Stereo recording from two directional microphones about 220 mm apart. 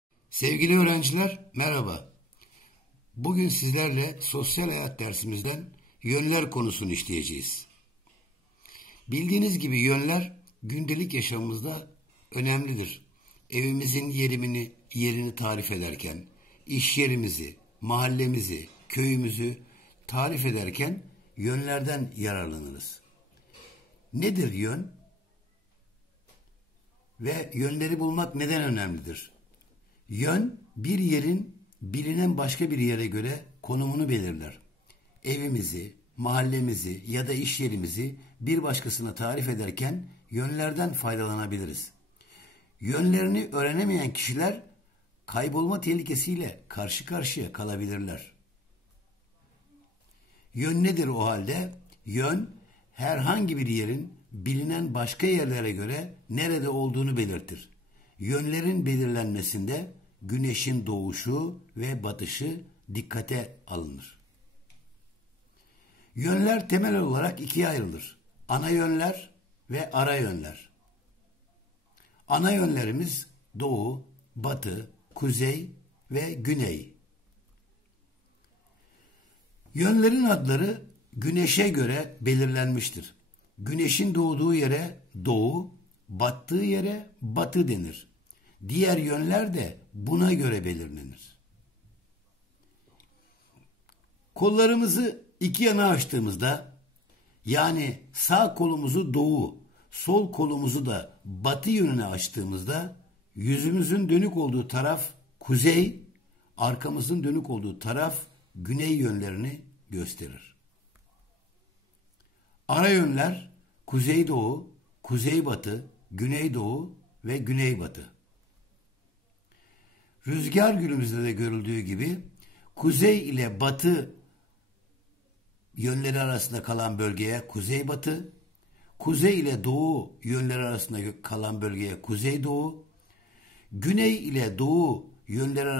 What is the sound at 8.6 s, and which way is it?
A man's voice, 40° left (ahead or behind).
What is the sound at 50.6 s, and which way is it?
A man's voice, 45° left (ahead or behind).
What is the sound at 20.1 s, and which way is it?
Mantra, 40° left (ahead or behind).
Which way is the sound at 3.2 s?
40° left (ahead or behind).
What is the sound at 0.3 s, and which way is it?
A man's voice, 40° left (ahead or behind).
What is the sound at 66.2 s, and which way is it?
A man's voice, 40° left (ahead or behind).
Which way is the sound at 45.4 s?
45° left (ahead or behind).